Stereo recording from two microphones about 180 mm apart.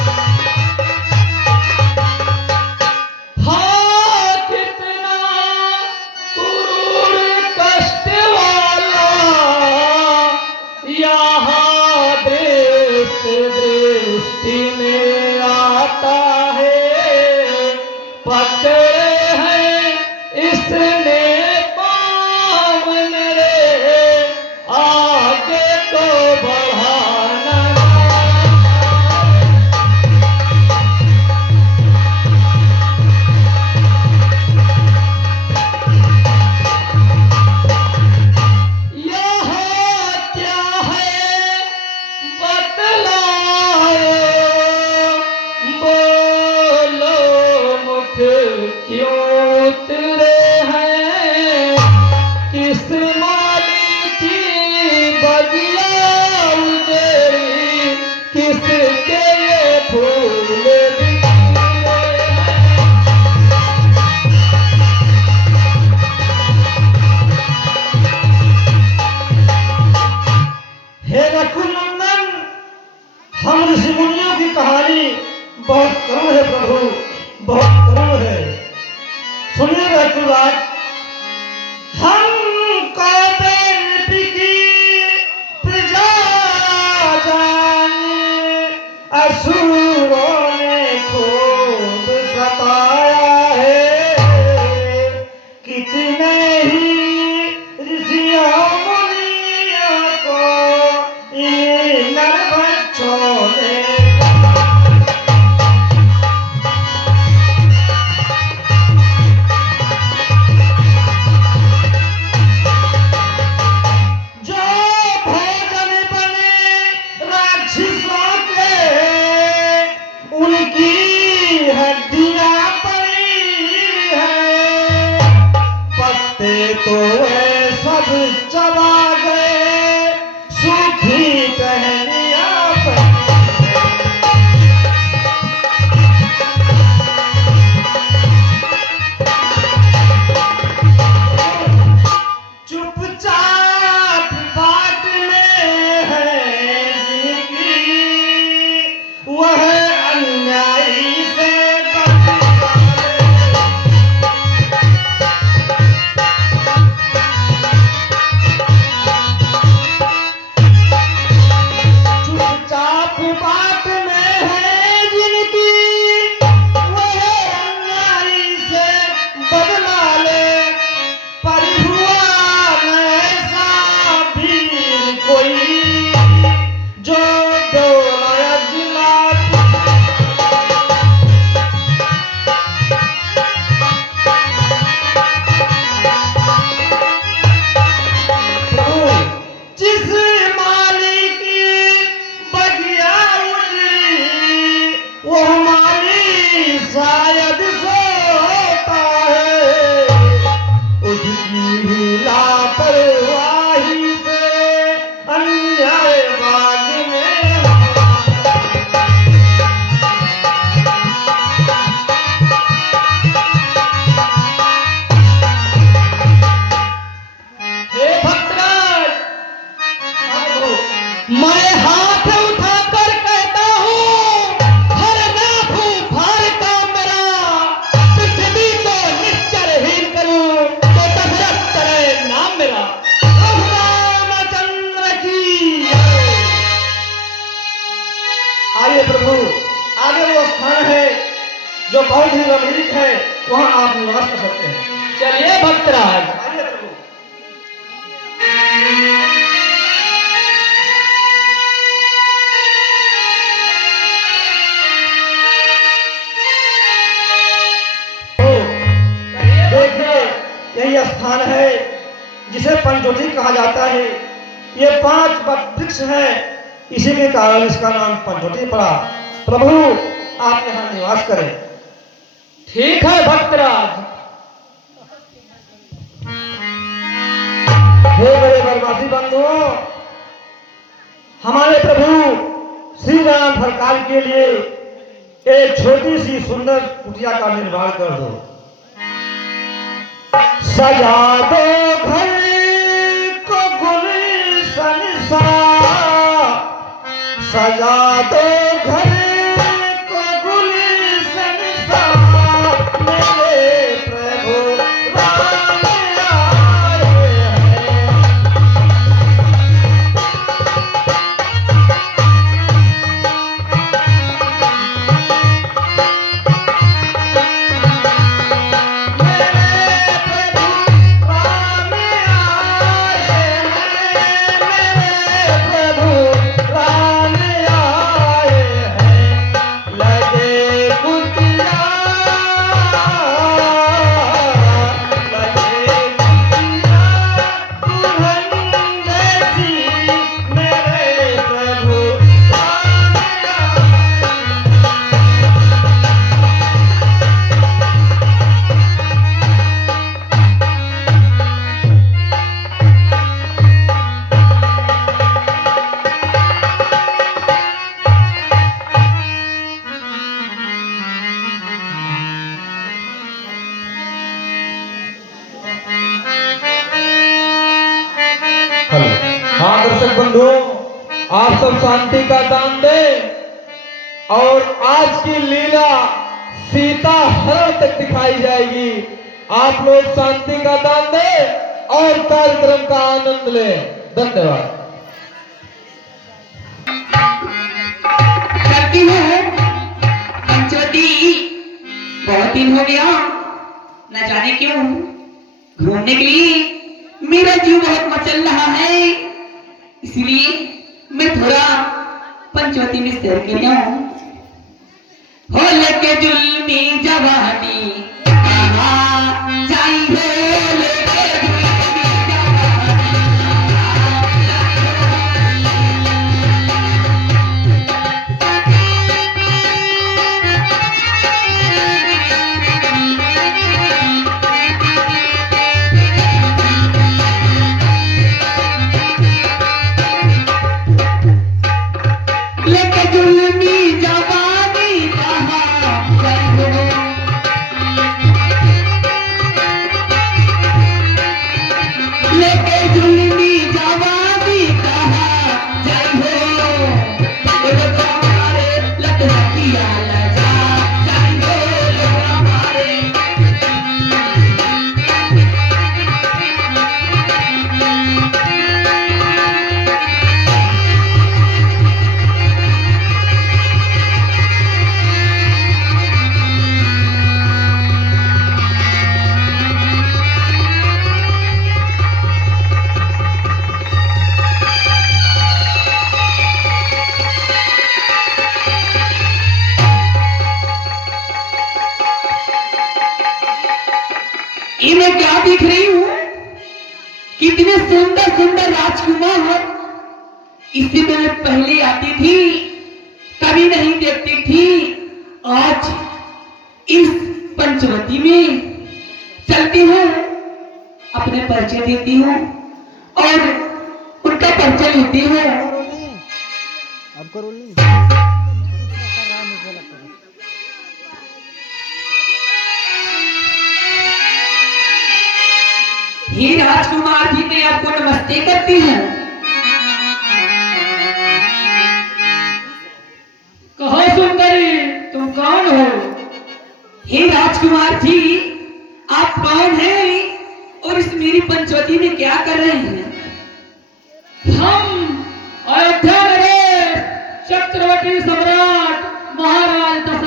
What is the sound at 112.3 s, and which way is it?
Music, 35° left (ahead or behind).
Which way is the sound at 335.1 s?
10° left (ahead or behind).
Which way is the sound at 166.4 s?
20° left (ahead or behind).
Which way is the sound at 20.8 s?
25° left (ahead or behind).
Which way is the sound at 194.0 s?
25° left (ahead or behind).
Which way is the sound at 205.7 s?
30° left (ahead or behind).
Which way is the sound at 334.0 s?
15° left (ahead or behind).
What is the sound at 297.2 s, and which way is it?
Music, 10° left (ahead or behind).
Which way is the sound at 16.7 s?
25° left (ahead or behind).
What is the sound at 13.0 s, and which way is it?
Music, 35° left (ahead or behind).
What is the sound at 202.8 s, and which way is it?
Music, 20° left (ahead or behind).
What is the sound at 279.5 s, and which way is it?
Speech, 35° left (ahead or behind).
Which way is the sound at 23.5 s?
20° left (ahead or behind).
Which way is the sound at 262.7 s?
15° left (ahead or behind).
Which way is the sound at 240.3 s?
25° left (ahead or behind).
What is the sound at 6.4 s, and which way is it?
Music, 25° left (ahead or behind).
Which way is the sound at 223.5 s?
20° left (ahead or behind).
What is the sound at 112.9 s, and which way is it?
Music, 25° left (ahead or behind).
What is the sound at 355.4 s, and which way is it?
Music, 10° left (ahead or behind).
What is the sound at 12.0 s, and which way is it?
Music, 25° left (ahead or behind).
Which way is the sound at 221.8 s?
35° left (ahead or behind).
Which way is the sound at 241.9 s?
20° left (ahead or behind).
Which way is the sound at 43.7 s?
25° left (ahead or behind).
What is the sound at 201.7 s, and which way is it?
Music, 35° left (ahead or behind).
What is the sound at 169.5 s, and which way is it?
Music, 20° left (ahead or behind).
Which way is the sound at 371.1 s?
15° left (ahead or behind).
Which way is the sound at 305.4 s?
10° left (ahead or behind).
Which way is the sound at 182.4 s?
25° left (ahead or behind).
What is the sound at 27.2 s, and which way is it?
Music, 35° left (ahead or behind).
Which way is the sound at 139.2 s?
35° left (ahead or behind).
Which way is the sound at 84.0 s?
30° left (ahead or behind).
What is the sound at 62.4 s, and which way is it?
Music, 30° left (ahead or behind).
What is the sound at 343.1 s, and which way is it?
Music, 10° left (ahead or behind).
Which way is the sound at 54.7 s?
25° left (ahead or behind).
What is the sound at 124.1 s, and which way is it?
Music, 35° left (ahead or behind).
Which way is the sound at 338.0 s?
10° left (ahead or behind).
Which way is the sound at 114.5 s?
25° left (ahead or behind).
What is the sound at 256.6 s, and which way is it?
Music, 30° left (ahead or behind).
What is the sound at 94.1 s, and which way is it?
Music, 35° left (ahead or behind).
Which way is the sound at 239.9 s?
20° left (ahead or behind).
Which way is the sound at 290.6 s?
15° left (ahead or behind).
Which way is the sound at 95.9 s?
35° left (ahead or behind).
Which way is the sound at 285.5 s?
10° left (ahead or behind).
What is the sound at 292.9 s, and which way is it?
Music, 15° left (ahead or behind).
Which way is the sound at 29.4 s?
20° left (ahead or behind).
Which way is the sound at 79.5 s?
35° left (ahead or behind).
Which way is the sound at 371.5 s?
15° left (ahead or behind).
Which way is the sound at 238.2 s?
20° left (ahead or behind).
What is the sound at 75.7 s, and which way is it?
Music, 30° left (ahead or behind).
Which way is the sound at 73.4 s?
30° left (ahead or behind).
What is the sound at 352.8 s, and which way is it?
Tabla, 10° left (ahead or behind).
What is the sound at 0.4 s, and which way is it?
Music, 25° left (ahead or behind).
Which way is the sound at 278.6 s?
15° left (ahead or behind).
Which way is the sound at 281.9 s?
10° left (ahead or behind).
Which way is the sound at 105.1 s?
25° left (ahead or behind).